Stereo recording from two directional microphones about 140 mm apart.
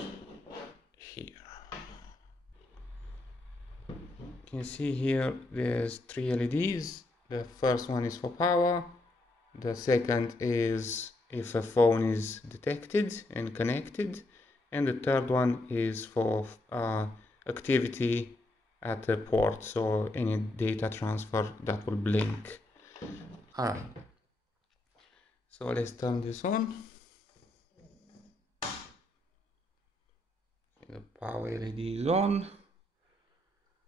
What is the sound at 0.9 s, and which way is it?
Whispering, 20° left (ahead or behind).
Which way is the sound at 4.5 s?
10° left (ahead or behind).